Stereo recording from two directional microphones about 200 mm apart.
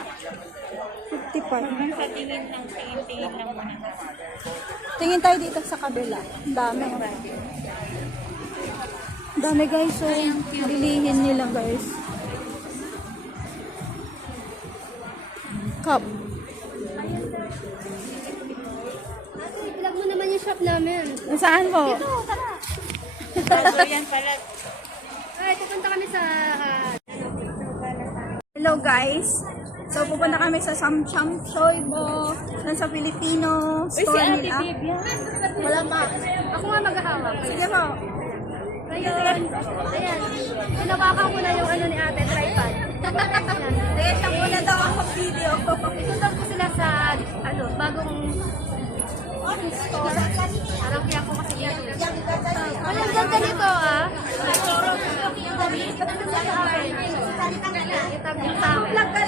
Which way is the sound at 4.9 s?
Centre (ahead or behind).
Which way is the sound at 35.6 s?
15° left (ahead or behind).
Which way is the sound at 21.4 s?
5° right (ahead or behind).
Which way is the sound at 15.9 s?
5° left (ahead or behind).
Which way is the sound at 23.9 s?
35° left (ahead or behind).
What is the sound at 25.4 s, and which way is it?
Speech, 50° right (ahead or behind).